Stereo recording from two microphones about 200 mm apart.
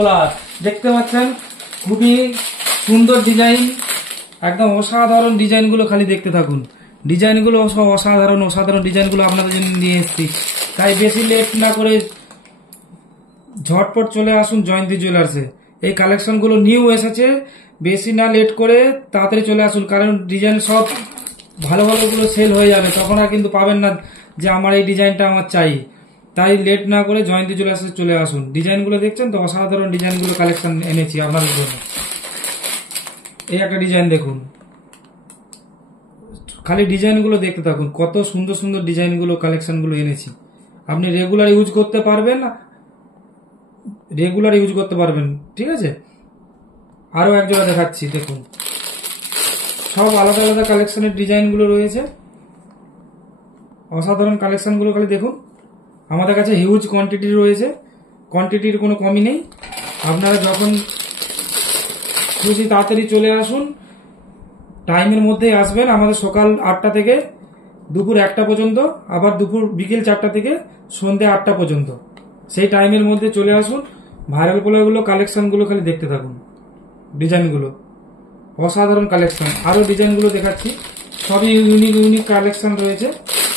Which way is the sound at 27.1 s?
40° left (ahead or behind).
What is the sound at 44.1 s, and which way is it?
Speech, 50° left (ahead or behind).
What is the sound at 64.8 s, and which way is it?
Speech, 45° left (ahead or behind).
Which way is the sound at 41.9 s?
50° left (ahead or behind).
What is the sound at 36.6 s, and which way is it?
A man's voice, 50° left (ahead or behind).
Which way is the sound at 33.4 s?
35° left (ahead or behind).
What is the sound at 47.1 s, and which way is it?
Speech, 45° left (ahead or behind).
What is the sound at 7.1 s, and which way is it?
Speech, 50° left (ahead or behind).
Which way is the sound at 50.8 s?
45° left (ahead or behind).